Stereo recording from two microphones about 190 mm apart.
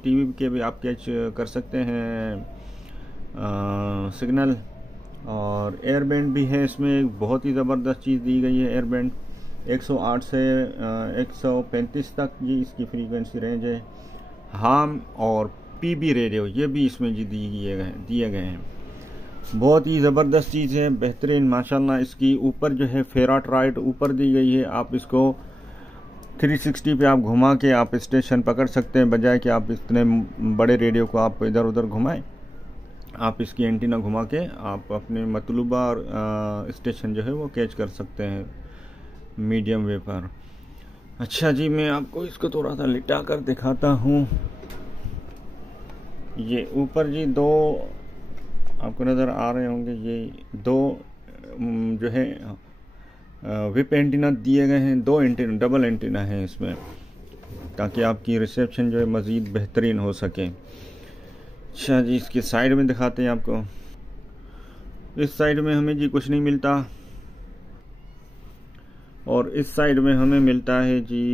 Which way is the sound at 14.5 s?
5° right (ahead or behind).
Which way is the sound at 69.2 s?
10° left (ahead or behind).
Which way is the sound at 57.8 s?
5° right (ahead or behind).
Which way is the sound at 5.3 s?
20° right (ahead or behind).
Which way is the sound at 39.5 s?
5° right (ahead or behind).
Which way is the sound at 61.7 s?
Centre (ahead or behind).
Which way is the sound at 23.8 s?
10° left (ahead or behind).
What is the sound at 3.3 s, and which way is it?
Speech, 5° right (ahead or behind).